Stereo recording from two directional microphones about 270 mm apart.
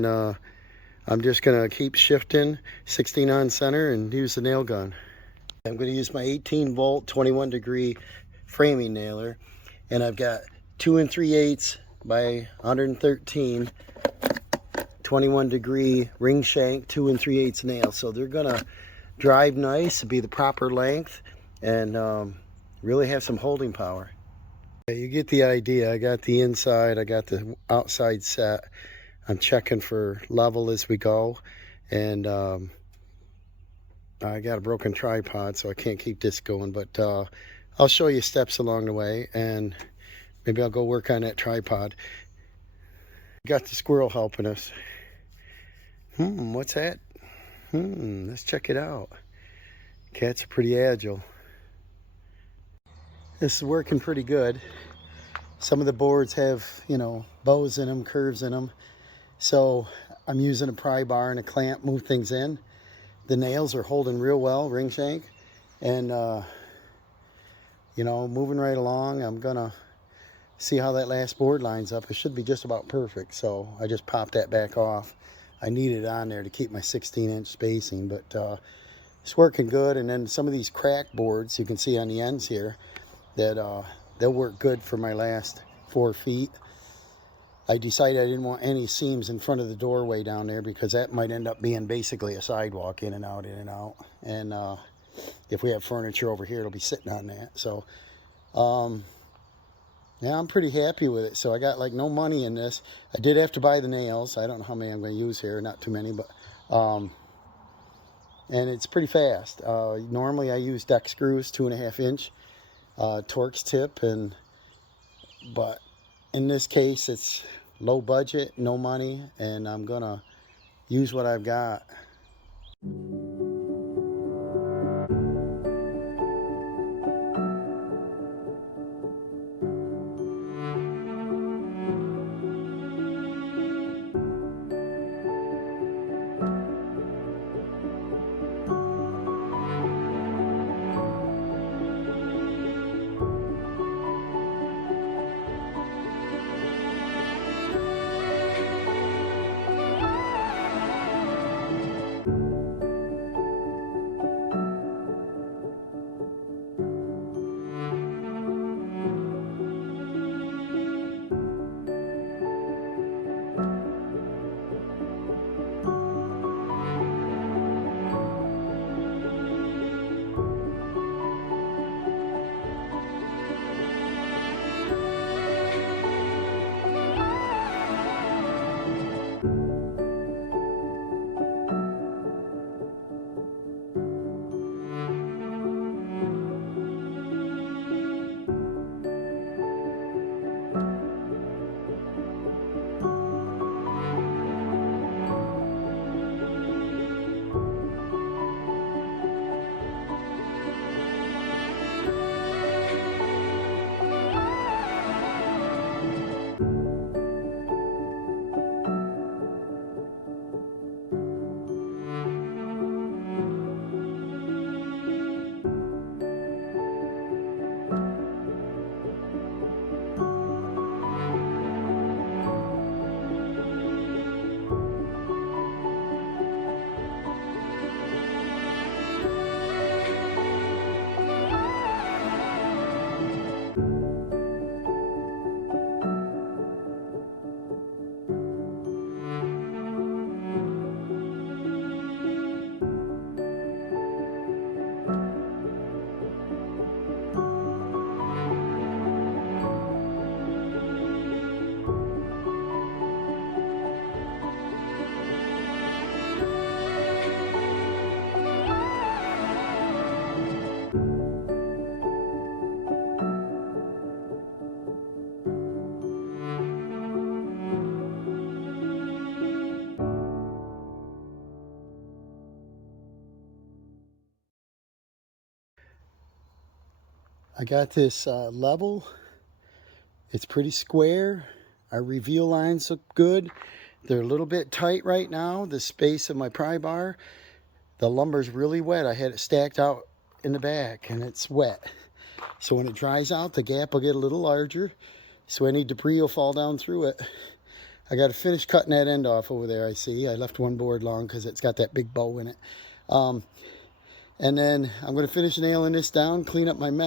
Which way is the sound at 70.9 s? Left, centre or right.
Centre.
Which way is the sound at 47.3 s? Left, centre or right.
Centre.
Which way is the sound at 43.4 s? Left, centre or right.
Centre.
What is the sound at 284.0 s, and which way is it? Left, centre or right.
Speech, centre.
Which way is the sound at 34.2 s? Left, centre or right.
Centre.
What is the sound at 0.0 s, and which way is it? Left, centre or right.
Speech, centre.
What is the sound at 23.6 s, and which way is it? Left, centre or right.
Speech, centre.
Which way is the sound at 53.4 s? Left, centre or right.
Centre.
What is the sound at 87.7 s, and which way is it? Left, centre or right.
Speech, centre.